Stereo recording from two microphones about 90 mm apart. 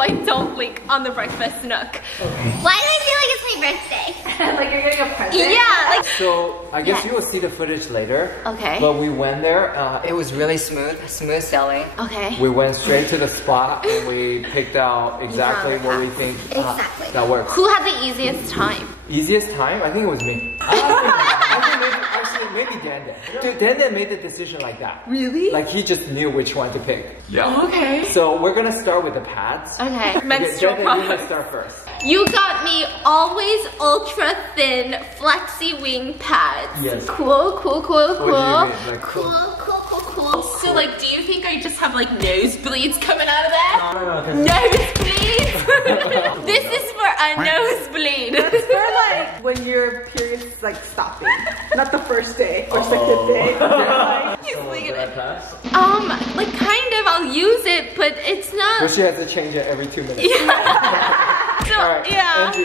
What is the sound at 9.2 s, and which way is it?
Speech, 30° left (ahead or behind).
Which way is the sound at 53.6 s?
25° left (ahead or behind).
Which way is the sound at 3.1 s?
15° left (ahead or behind).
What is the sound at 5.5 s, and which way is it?
A woman's voice, 10° left (ahead or behind).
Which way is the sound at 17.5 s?
20° left (ahead or behind).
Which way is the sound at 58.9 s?
25° left (ahead or behind).